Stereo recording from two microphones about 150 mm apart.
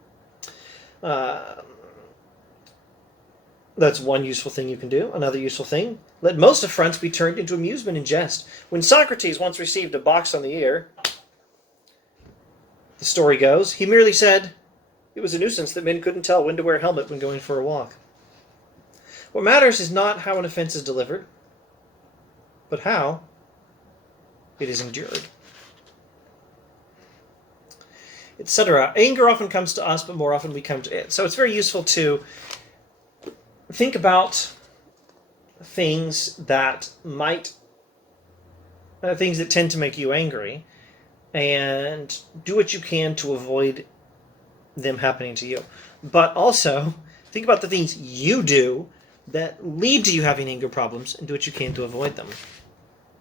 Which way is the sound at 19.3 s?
15° left (ahead or behind).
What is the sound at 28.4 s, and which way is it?
Speech, 15° left (ahead or behind).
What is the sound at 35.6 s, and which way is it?
Speech, 5° left (ahead or behind).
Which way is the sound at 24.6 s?
15° left (ahead or behind).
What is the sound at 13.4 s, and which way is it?
Speech, 15° left (ahead or behind).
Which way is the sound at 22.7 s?
20° left (ahead or behind).